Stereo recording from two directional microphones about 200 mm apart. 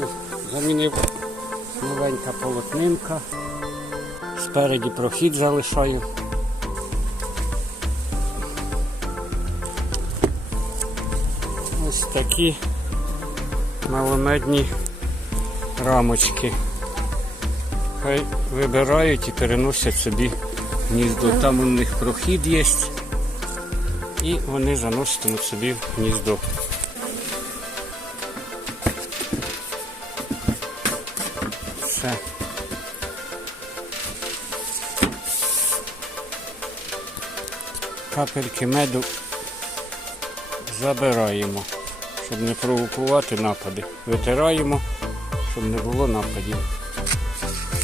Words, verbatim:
Замінив новенька полотнинка. Спереді прохід залишаю. Ось такі маломедні рамочки. Хай вибирають і переносять собі гніздо. Там у них прохід є. І вони заноситимуть собі в гніздо. Все. Капельки меду забираємо, щоб не провокувати напади. Витираємо, щоб не було нападів.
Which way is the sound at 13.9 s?
Centre (ahead or behind).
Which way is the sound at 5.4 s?
30° right (ahead or behind).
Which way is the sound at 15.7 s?
5° left (ahead or behind).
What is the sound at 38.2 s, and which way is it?
Speech, centre (ahead or behind).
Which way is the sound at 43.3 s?
5° right (ahead or behind).